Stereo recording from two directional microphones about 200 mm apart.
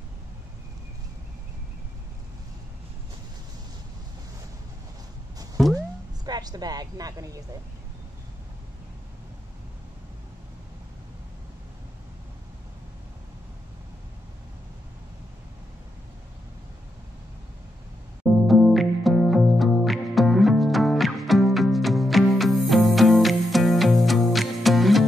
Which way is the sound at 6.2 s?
20° right (ahead or behind).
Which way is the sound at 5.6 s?
Centre (ahead or behind).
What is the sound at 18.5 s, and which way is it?
Music, centre (ahead or behind).